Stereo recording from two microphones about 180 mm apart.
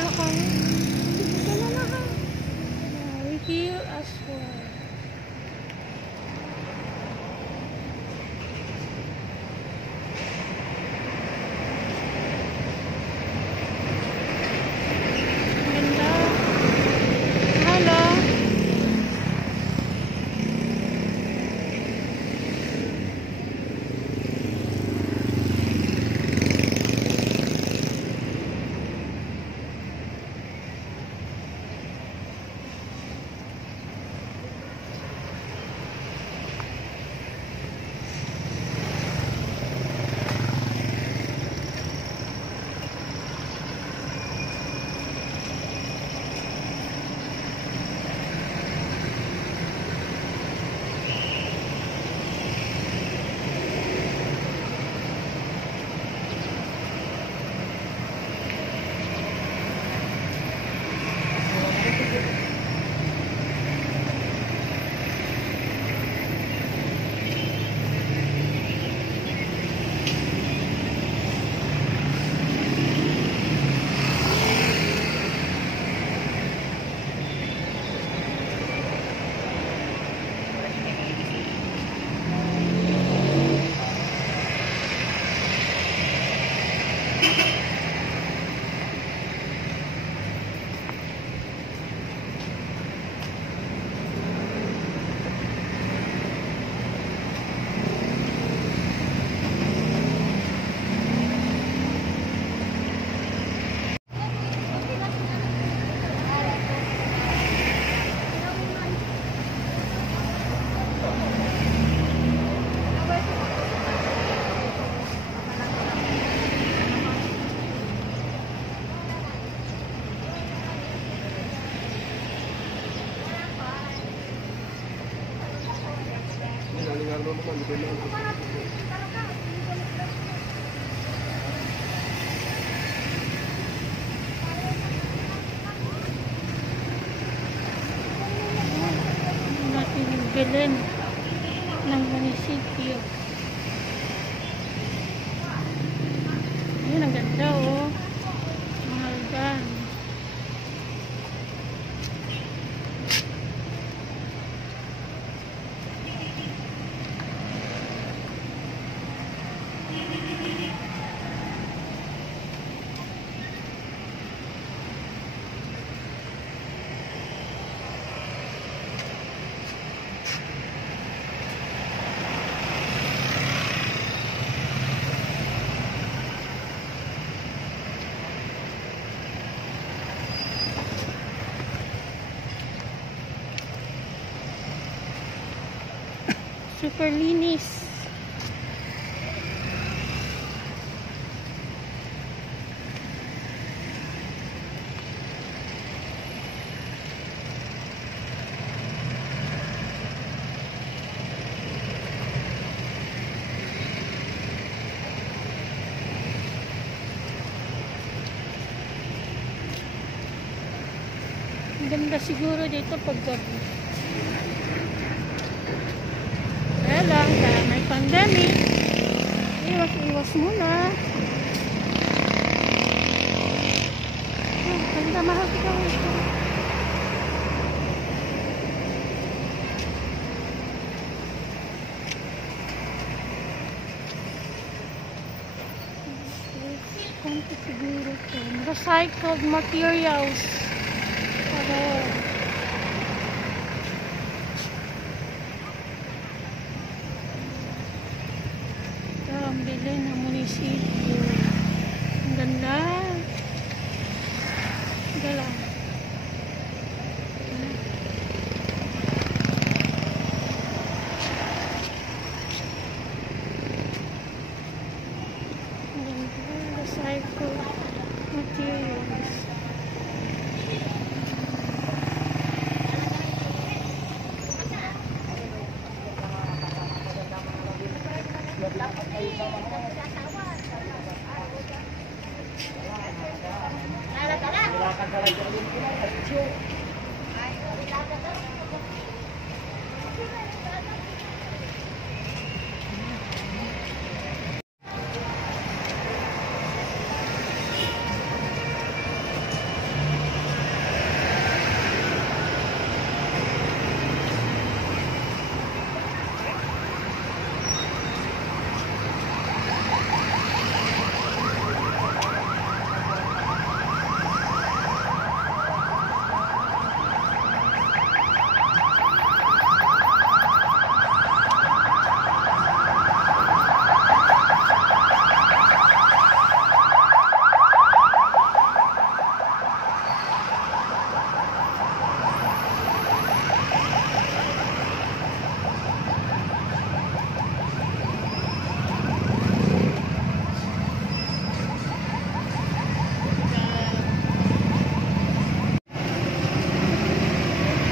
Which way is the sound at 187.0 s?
10° left (ahead or behind).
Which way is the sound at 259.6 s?
40° left (ahead or behind).